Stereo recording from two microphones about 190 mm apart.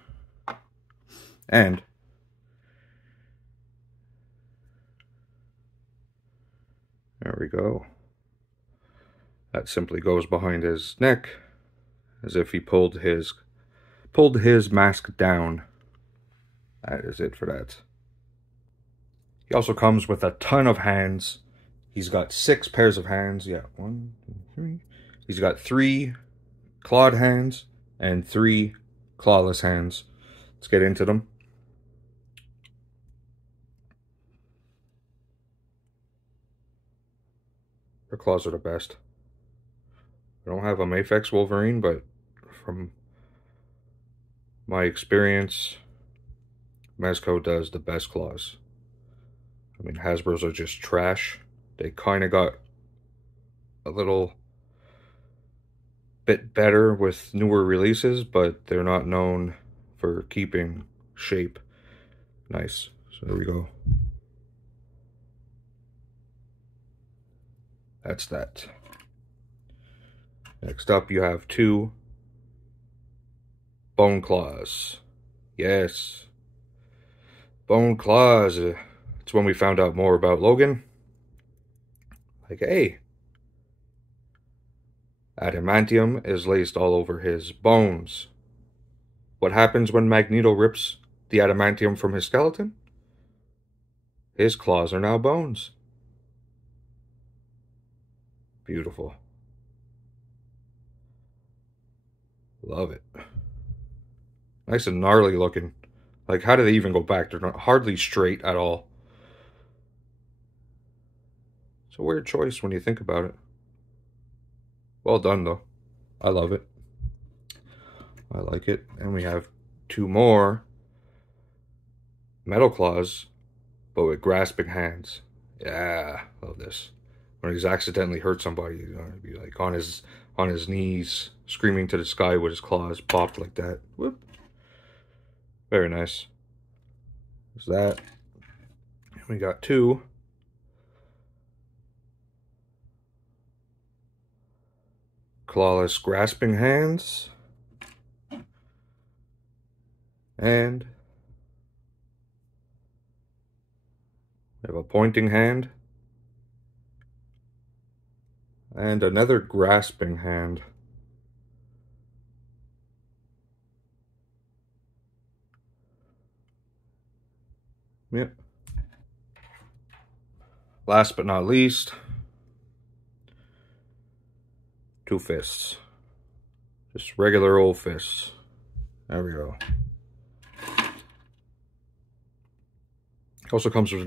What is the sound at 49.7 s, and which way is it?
Speech, 5° right (ahead or behind).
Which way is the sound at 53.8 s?
5° right (ahead or behind).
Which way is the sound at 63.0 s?
45° right (ahead or behind).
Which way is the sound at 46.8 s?
5° right (ahead or behind).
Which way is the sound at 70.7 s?
20° right (ahead or behind).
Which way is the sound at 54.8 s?
5° right (ahead or behind).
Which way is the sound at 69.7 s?
35° right (ahead or behind).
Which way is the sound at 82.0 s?
5° right (ahead or behind).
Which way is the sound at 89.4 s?
5° right (ahead or behind).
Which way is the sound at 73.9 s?
10° right (ahead or behind).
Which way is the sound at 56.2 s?
5° right (ahead or behind).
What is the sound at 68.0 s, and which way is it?
Speech, 5° right (ahead or behind).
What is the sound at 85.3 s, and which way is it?
Speech, 5° right (ahead or behind).